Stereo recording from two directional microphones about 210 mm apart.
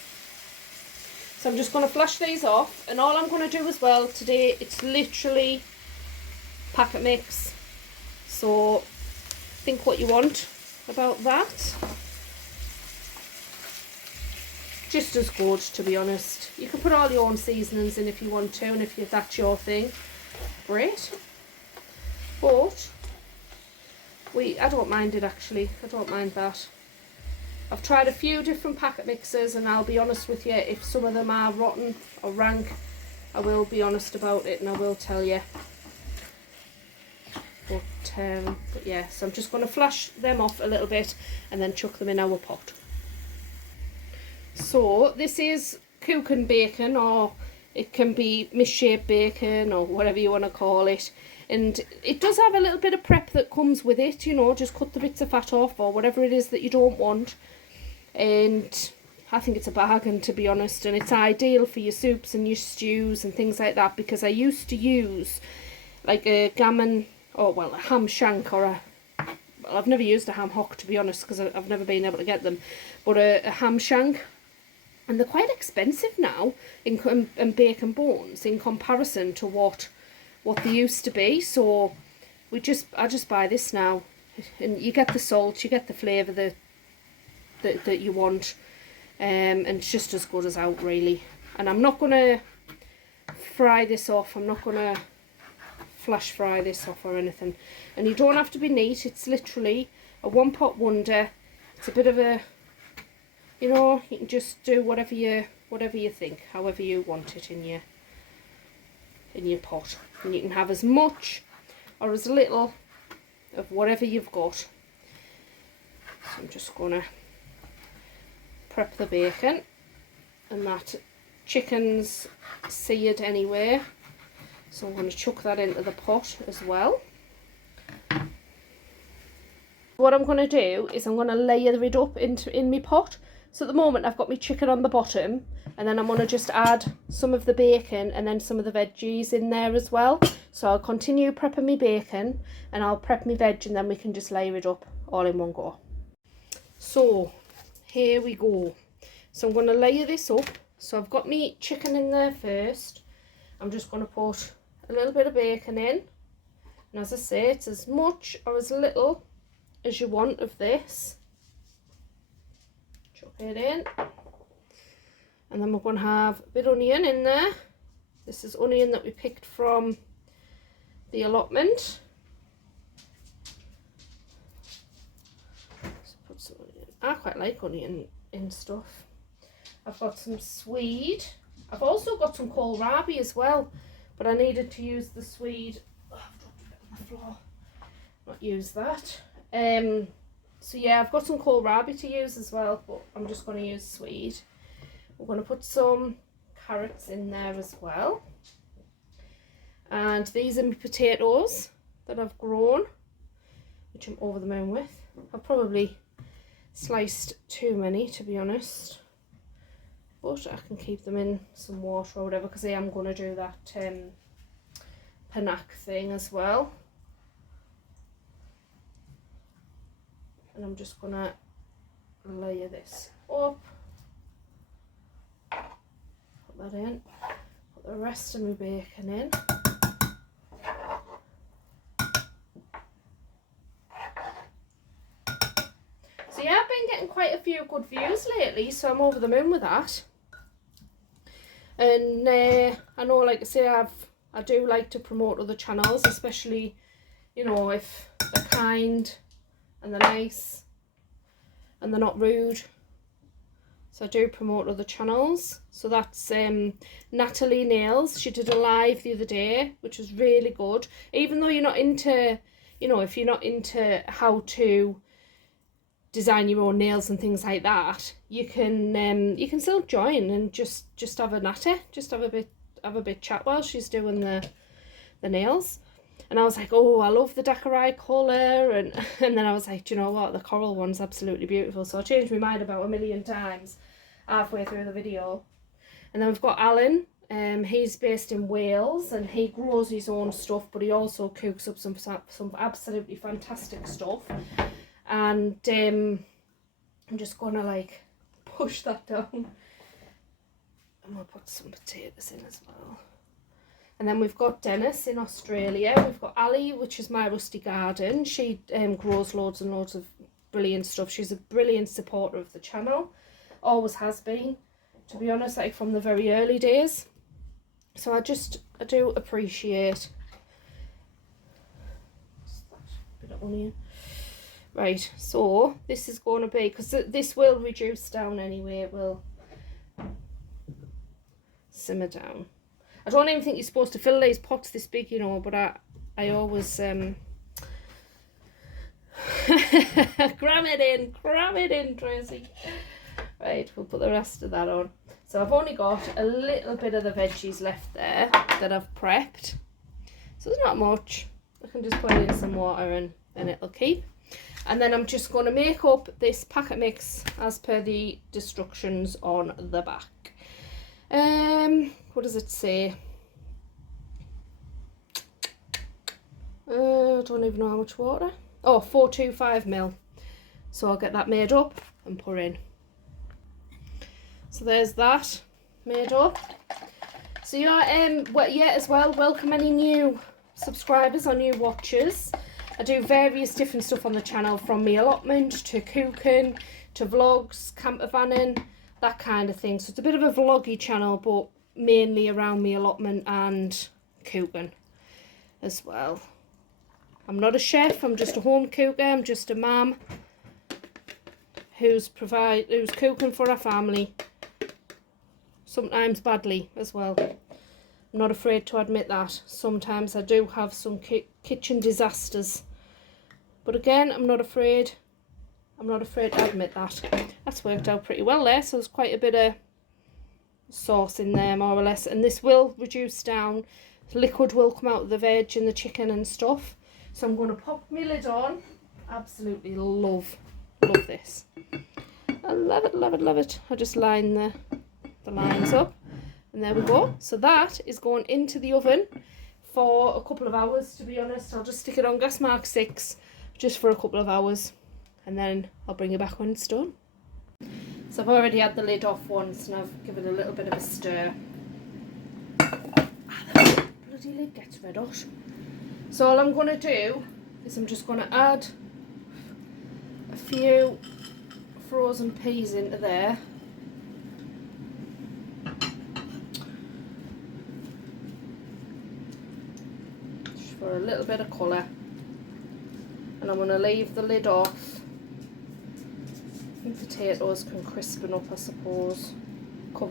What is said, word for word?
So I'm just going to flush these off, and all I'm going to do as well today, it's literally packet mix. So think what you want about that. Just as good, to be honest. You can put all your own seasonings in if you want to, and if you, that's your thing, great. But we, I don't mind it actually. I don't mind that. I've tried a few different packet mixers, and I'll be honest with you, if some of them are rotten or rank, I will be honest about it and I will tell you. But, um, but yeah, so I'm just going to flush them off a little bit and then chuck them in our pot. So this is Kuchen bacon, or it can be misshaped bacon or whatever you want to call it. And it does have a little bit of prep that comes with it, you know, just cut the bits of fat off or whatever it is that you don't want. And I think it's a bargain, to be honest, and it's ideal for your soups and your stews and things like that, because I used to use like a gammon, or well, a ham shank, or a, well, I've never used a ham hock, to be honest, because I've never been able to get them, but a, a ham shank, and they're quite expensive now, in and, and bacon bones, in comparison to what what they used to be. So we just I just buy this now, and you get the salt, you get the flavour that that, that you want, um, and it's just as good as out, really. And I'm not going to fry this off, I'm not going to flash fry this off or anything, and you don't have to be neat. It's literally a one pot wonder. It's a bit of a, you know, you can just do whatever you whatever you think, however you want it in your in your pot, and you can have as much or as little of whatever you've got. So I'm just gonna prep the bacon, and that chicken's seared anyway, so I'm going to chuck that into the pot as well. What I'm going to do is I'm going to layer it up into in my pot. So at the moment I've got my chicken on the bottom, and then I'm going to just add some of the bacon and then some of the veggies in there as well. So I'll continue prepping my bacon, and I'll prep my veg, and then we can just layer it up all in one go. So here we go. So I'm going to layer this up. So I've got my chicken in there first. I'm just going to put a little bit of bacon in, and as I say, it's as much or as little as you want of this. Chuck it in, and then we're going to have a bit of onion in there. This is onion that we picked from the allotment. So put some onion. I quite like onion in stuff. I've got some swede. I've also got some kohlrabi as well, but I needed to use the swede. Oh, I've dropped a bit on the floor. Not use that. Um. So yeah, I've got some kohlrabi to use as well, but I'm just going to use swede. We're going to put some carrots in there as well. And these are my potatoes that I've grown, which I'm over the moon with. I've probably sliced too many, to be honest, but I can keep them in some water or whatever, because I am going to do that um, panache thing as well. And I'm just going to layer this up, put that in, put the rest of my bacon in. So yeah, I've been getting quite a few good views lately, so I'm over the moon with that. And uh, I know, like I say, I've, I do like to promote other channels, especially, you know, if they're kind and they're nice and they're not rude. So I do promote other channels. So that's um, Natalie Nails. She did a live the other day, which was really good. Even though you're not into, you know, if you're not into how to design your own nails and things like that, you can um, you can still join and just just have a natter, just have a bit have a bit chat while she's doing the the nails. And I was like, oh, I love the Dacquarai colour. And, and then I was like, do you know what? The coral one's absolutely beautiful. So I changed my mind about a million times halfway through the video. And then we've got Alan. Um, he's based in Wales and he grows his own stuff, but he also cooks up some, some absolutely fantastic stuff. And um, I'm just going to like push that down. I'm going to put some potatoes in as well. And then we've got Dennis in Australia. We've got Ali, which is My Rusty Garden. She um, grows loads and loads of brilliant stuff. She's a brilliant supporter of the channel. Always has been, to be honest, like from the very early days. So I just, I do appreciate a bit of onion. Right, so this is going to be, because this will reduce down anyway, it will simmer down. I don't even think you're supposed to fill these pots this big, you know, but I, I always, um, cram it in, cram it in, Tracy. Right, we'll put the rest of that on. So I've only got a little bit of the veggies left there that I've prepped. So there's not much. I can just put it in some water and then it'll keep. And then I'm just going to make up this packet mix as per the instructions on the back. Um, what does it say? Uh, I don't even know how much water. Oh, four two five mil. So I'll get that made up and pour in. So there's that made up. So yeah, um, well, yeah, as well, welcome any new subscribers or new watchers. I do various different stuff on the channel, from me allotment to cooking to vlogs, camper vanning, that kind of thing. So it's a bit of a vloggy channel, but mainly around me allotment and cooking as well. I'm not a chef, I'm just a home cooker, I'm just a mum who's provide who's cooking for our family. Sometimes badly as well. I'm not afraid to admit that. Sometimes I do have some ki kitchen disasters. But again, I'm not afraid. I'm not afraid to admit that. That's worked out pretty well there. So there's quite a bit of sauce in there, more or less. And this will reduce down. Liquid will come out of the veg and the chicken and stuff. So I'm going to pop my lid on. Absolutely love, love this. I love it, love it, love it. I just line the, the lines up. And there we go. So that is going into the oven for a couple of hours, to be honest. I'll just stick it on gas mark six just for a couple of hours. And then I'll bring it back when it's done. So I've already had the lid off once and I've given it a little bit of a stir. Ah, the bloody lid gets red hot. So all I'm going to do is I'm just going to add a few frozen peas into there. Just for a little bit of colour. And I'm going to leave the lid off. The potatoes can crispen up, I suppose.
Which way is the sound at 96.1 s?
45° left (ahead or behind).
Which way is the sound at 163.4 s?
30° left (ahead or behind).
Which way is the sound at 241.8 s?
45° left (ahead or behind).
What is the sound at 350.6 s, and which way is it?
Speech, 45° left (ahead or behind).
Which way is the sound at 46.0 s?
45° left (ahead or behind).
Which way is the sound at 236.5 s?
40° left (ahead or behind).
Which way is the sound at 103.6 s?
45° left (ahead or behind).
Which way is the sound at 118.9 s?
45° left (ahead or behind).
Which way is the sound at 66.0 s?
50° left (ahead or behind).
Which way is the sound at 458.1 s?
50° left (ahead or behind).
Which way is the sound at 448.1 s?
50° left (ahead or behind).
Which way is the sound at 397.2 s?
45° left (ahead or behind).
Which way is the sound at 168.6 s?
45° left (ahead or behind).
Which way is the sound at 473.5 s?
45° left (ahead or behind).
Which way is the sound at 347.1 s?
35° left (ahead or behind).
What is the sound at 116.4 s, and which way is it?
Speech, 45° left (ahead or behind).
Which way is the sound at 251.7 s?
45° left (ahead or behind).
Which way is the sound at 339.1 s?
40° left (ahead or behind).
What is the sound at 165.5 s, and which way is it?
Speech, 35° left (ahead or behind).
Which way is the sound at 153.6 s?
35° left (ahead or behind).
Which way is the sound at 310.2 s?
40° left (ahead or behind).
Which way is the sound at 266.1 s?
45° left (ahead or behind).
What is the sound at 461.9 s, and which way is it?
A woman's voice, 65° left (ahead or behind).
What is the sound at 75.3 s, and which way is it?
Speech, 50° left (ahead or behind).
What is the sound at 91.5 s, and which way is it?
Speech, 50° left (ahead or behind).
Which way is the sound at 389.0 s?
45° left (ahead or behind).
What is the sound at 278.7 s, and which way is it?
Speech, 35° left (ahead or behind).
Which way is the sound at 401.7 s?
45° left (ahead or behind).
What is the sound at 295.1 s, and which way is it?
Speech, 40° left (ahead or behind).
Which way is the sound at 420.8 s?
45° left (ahead or behind).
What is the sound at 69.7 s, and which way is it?
Speech, 50° left (ahead or behind).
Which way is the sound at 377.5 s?
40° left (ahead or behind).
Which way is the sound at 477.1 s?
45° left (ahead or behind).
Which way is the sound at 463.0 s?
50° left (ahead or behind).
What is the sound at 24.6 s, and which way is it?
Speech, 50° left (ahead or behind).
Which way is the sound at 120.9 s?
45° left (ahead or behind).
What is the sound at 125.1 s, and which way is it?
Speech, 45° left (ahead or behind).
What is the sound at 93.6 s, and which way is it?
Speech, 50° left (ahead or behind).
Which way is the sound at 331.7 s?
40° left (ahead or behind).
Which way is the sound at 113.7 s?
50° left (ahead or behind).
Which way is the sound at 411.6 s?
50° left (ahead or behind).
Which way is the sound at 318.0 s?
35° left (ahead or behind).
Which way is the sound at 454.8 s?
50° left (ahead or behind).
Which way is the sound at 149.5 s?
45° left (ahead or behind).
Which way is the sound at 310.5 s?
45° left (ahead or behind).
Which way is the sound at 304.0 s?
40° left (ahead or behind).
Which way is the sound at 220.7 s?
40° left (ahead or behind).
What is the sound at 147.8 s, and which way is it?
Speech, 45° left (ahead or behind).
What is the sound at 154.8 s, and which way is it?
Speech, 40° left (ahead or behind).